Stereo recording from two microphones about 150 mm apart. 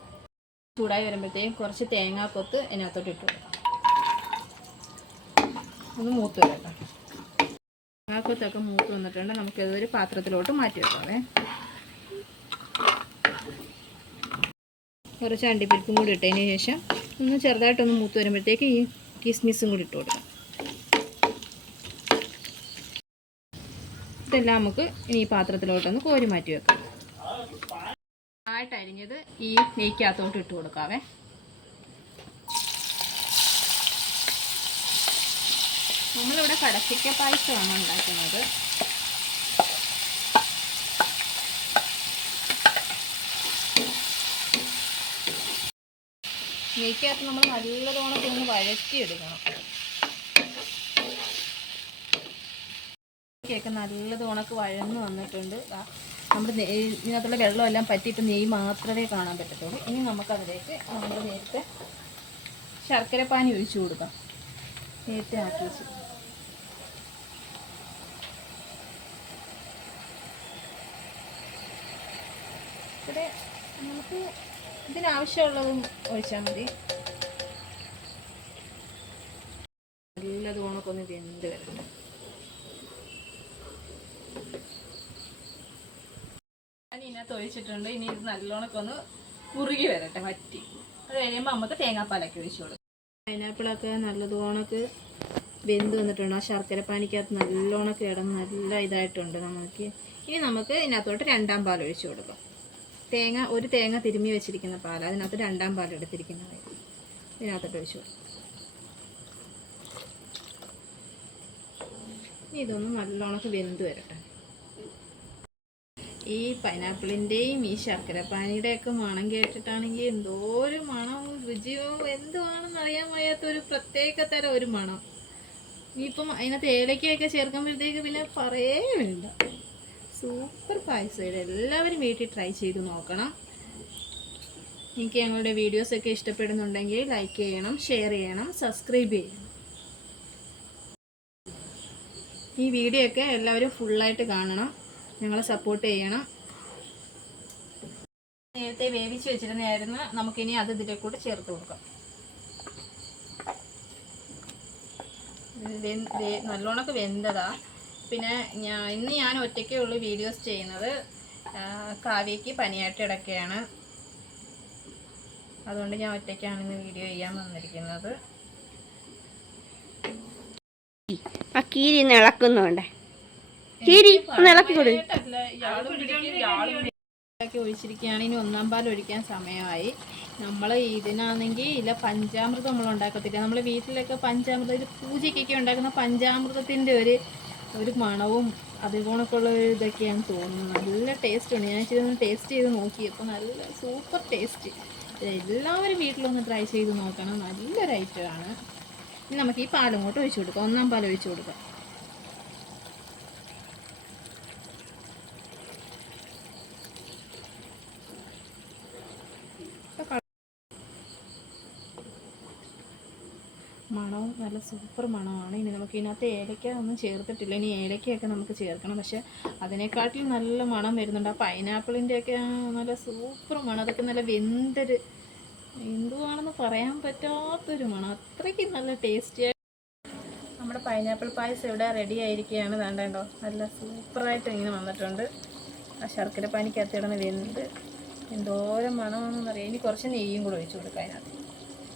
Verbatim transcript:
ചൂടായി വരുമ്പോഴത്തേക്കും കുറച്ച് തേങ്ങാക്കൊത്ത് ഇതിനകത്തോട്ട് ഇട്ട് കൊടുക്കാം. ഒന്ന് മൂത്ത് വരട്ടെ. തേങ്ങാക്കൊത്തൊക്കെ മൂത്ത് വന്നിട്ടുണ്ട്. നമുക്കിതൊരു പാത്രത്തിലോട്ട് മാറ്റി വെക്കാവേ. കുറച്ച് അണ്ടിപ്പരിപ്പും കൂടി ഇട്ടതിന് ശേഷം ഒന്ന് ചെറുതായിട്ടൊന്ന് മൂത്ത് വരുമ്പോഴത്തേക്ക് ഈ കിസ്മിസും കൂടി ഇട്ട് കൊടുക്കാം. ഇതെല്ലാം നമുക്ക് ഇനി ഈ പാത്രത്തിലോട്ടൊന്ന് കോരി മാറ്റി വെക്കാം. ആയിട്ട് അരിഞ്ഞത് ഈ നെയ്ക്കകത്തോട്ട് ഇട്ട് കൊടുക്കാവേ. നമ്മളിവിടെ കടച്ചക്ക പായസമാണ് ഉണ്ടാക്കുന്നത്. നെയ്ക്കകത്ത് നമ്മൾ നല്ലതോണം ഒന്ന് വഴറ്റിയെടുക്കണം. കേക്ക് നല്ലതോണക്ക് വഴന്ന് വന്നിട്ടുണ്ട്. നമ്മുടെ ഇതിനകത്തുള്ള വെള്ളമെല്ലാം പറ്റി ഇപ്പം നെയ്യ് മാത്രമേ കാണാൻ പറ്റത്തുള്ളൂ. ഇനി നമുക്കതിലേക്ക് നമ്മൾ നേരത്തെ ശർക്കരപ്പാനി ഒഴിച്ചു കൊടുക്കാം. നേരത്തെ ആക്കി വെച്ചു. ഇവിടെ നമുക്ക് ഇതിനാവശ്യമുള്ളതും ഒഴിച്ചാൽ മതി. നല്ലതോണക്കൊന്ന് വെന്ത് വരട്ടെ. ഇതിനകത്ത് ഒഴിച്ചിട്ടുണ്ട്. ഇനി ഇത് നല്ലോണക്കൊന്ന് മുറുകി വരട്ടെ, വറ്റി. അത് കഴിയുമ്പോൾ നമുക്ക് തേങ്ങാപ്പാലൊക്കെ ഒഴിച്ചു കൊടുക്കും. പൈനാപ്പിളൊക്കെ നല്ലതോണക്ക് വെന്ത് വന്നിട്ടുണ്ട്. ആ ശർക്കര പാനിക്കകത്ത് നല്ലോണക്ക് കിടന്ന് നല്ല ഇതായിട്ടുണ്ട് നമുക്ക്. ഇനി നമുക്ക് ഇതിനകത്തോട്ട് രണ്ടാം പാൽ ഒഴിച്ചു കൊടുക്കാം. തേങ്ങ ഒരു തേങ്ങ തിരുമ്മി വെച്ചിരിക്കുന്ന പാൽ, അതിനകത്ത് രണ്ടാം പാൽ എടുത്തിരിക്കുന്നത് ഇതിനകത്തോട്ട് ഒഴിച്ചു കൊടുക്കും. ഇനി ഇതൊന്ന് നല്ലോണക്ക് വെന്ത് വരട്ടെ. ഈ പൈനാപ്പിളിൻ്റെയും ഈ ശർക്കരപ്പാനിയുടെയൊക്കെ മണം കേട്ടിട്ടാണെങ്കിൽ എന്തോ ഒരു മണം, രുചിയോ എന്തുവാണെന്ന് അറിയാൻ വയ്യാത്തൊരു പ്രത്യേക തരം ഒരു മണം. ഇനിയിപ്പം അതിനകത്ത് ഏലക്കയൊക്കെ ചേർക്കുമ്പോഴത്തേക്ക് പിന്നെ പറയേ വേണ്ട. സൂപ്പർ പായസം. ഇത് എല്ലാവരും വീട്ടിൽ ട്രൈ ചെയ്ത് നോക്കണം. എനിക്ക് ഞങ്ങളുടെ വീഡിയോസൊക്കെ ഇഷ്ടപ്പെടുന്നുണ്ടെങ്കിൽ ലൈക്ക് ചെയ്യണം, ഷെയർ ചെയ്യണം, സബ്സ്ക്രൈബ് ചെയ്യണം. ഈ വീഡിയോ ഒക്കെ എല്ലാവരും ഫുള്ളായിട്ട് കാണണം, ഞങ്ങളെ സപ്പോർട്ട് ചെയ്യണം. നേരത്തെ വേവിച്ച് വെച്ചിരുന്നായിരുന്നു. നമുക്കിനി അത് ഇതിൻ്റെ കൂടെ ചേർത്ത് കൊടുക്കാം. നല്ലോണമൊക്കെ വെന്തതാ. പിന്നെ ഞാൻ ഇന്ന് ഞാൻ ഒറ്റയ്ക്കേ ഉള്ളൂ വീഡിയോസ് ചെയ്യുന്നത്. കാവ്യയ്ക്ക് പനിയായിട്ട് കിടക്കുകയാണ്. അതുകൊണ്ട് ഞാൻ ഒറ്റയ്ക്കാണ് ഇന്ന് വീഡിയോ ചെയ്യാൻ വന്നിരിക്കുന്നത്. ആ കീരി ഇളക്കുന്നുണ്ട്. കീരി ഇളക്കി കൊടുക്കല്ല. ഇയാളൊക്കെ ഒഴിച്ചിരിക്കുകയാണ്. ഇനി ഒന്നാം പാൽ ഒഴിക്കാൻ സമയമായി. നമ്മൾ ഇതിനാണെങ്കിൽ ഇല്ല പഞ്ചാമൃതം നമ്മൾ ഉണ്ടാക്കത്തില്ല. നമ്മൾ വീട്ടിലൊക്കെ പഞ്ചാമൃതം ഒരു പൂജയ്ക്കൊക്കെ ഉണ്ടാക്കുന്ന പഞ്ചാമൃതത്തിൻ്റെ ഒരു ഒരു മണവും അതുകൊണ്ടൊക്കെയുള്ള ഇതൊക്കെയാണ് തോന്നുന്നത്. നല്ല ടേസ്റ്റാണ്. ഞാൻ ഇച്ചിരി ഒന്ന് ടേസ്റ്റ് ചെയ്ത് നോക്കിയപ്പോൾ നല്ല സൂപ്പർ ടേസ്റ്റ്. എല്ലാവരും വീട്ടിലൊന്ന് ട്രൈ ചെയ്ത് നോക്കണം. നല്ലൊരു ഐറ്റമാണ്. ഇനി നമുക്ക് ഈ പാലും കൂട്ട് ഒഴിച്ചു കൊടുക്കാം. ഒന്നാം പാൽ ഒഴിച്ചു കൊടുക്കാം. മണവും നല്ല സൂപ്പർ മണമാണ്. ഇനി നമുക്ക് ഇതിനകത്ത് ഏലക്ക ഒന്നും ചേർത്തിട്ടില്ല. ഇനി ഏലക്കയൊക്കെ നമുക്ക് ചേർക്കണം. പക്ഷെ അതിനെക്കാട്ടിലും നല്ല മണം വരുന്നുണ്ട്. ആ പൈനാപ്പിളിൻ്റെയൊക്കെ നല്ല സൂപ്പർ മണം. അതൊക്കെ നല്ല വെന്തൊരു എന്തുവാണെന്ന് പറയാൻ പറ്റാത്തൊരു മണം. അത്രയ്ക്ക് നല്ല ടേസ്റ്റിയായി നമ്മുടെ പൈനാപ്പിൾ പായസം ഇവിടെ റെഡി ആയിരിക്കുകയാണ്. വേണ്ടോ നല്ല സൂപ്പറായിട്ട് ഇങ്ങനെ വന്നിട്ടുണ്ട്. ആ ശർക്കര പാനിക്കകത്ത് കിടന്ന് വെന്ത് എന്തോരം മണമാണെന്നറിയാം. ഇനി കുറച്ച് നെയ്യും കൂടെ ഒഴിച്ചു കൊടുക്കാം അതിനകത്ത്.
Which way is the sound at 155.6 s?
15° left (ahead or behind).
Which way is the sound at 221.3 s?
70° left (ahead or behind).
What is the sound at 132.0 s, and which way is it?
A woman's voice, 70° left (ahead or behind).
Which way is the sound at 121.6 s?
80° left.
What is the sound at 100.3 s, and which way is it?
A woman's voice, 70° left (ahead or behind).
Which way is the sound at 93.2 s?
70° left (ahead or behind).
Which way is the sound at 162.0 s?
5° left (ahead or behind).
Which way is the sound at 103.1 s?
90° left.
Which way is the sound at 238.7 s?
5° right (ahead or behind).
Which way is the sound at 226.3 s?
65° left (ahead or behind).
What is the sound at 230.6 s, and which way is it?
A woman's voice, 5° right (ahead or behind).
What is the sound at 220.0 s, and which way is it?
A woman's voice, 55° left (ahead or behind).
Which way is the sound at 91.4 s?
15° left (ahead or behind).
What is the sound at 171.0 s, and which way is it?
A woman's voice, 5° left (ahead or behind).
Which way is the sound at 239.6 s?
5° left (ahead or behind).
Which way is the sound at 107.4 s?
65° left (ahead or behind).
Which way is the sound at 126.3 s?
65° left (ahead or behind).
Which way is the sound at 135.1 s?
65° left (ahead or behind).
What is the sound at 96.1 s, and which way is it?
Speech, 75° left (ahead or behind).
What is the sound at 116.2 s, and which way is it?
Speech, 65° left (ahead or behind).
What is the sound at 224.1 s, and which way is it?
A woman's voice, 65° left (ahead or behind).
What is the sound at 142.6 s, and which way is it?
A woman's voice, 75° left (ahead or behind).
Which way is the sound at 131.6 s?
70° left (ahead or behind).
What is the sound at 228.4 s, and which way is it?
A woman's voice, 60° left (ahead or behind).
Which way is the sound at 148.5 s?
15° left (ahead or behind).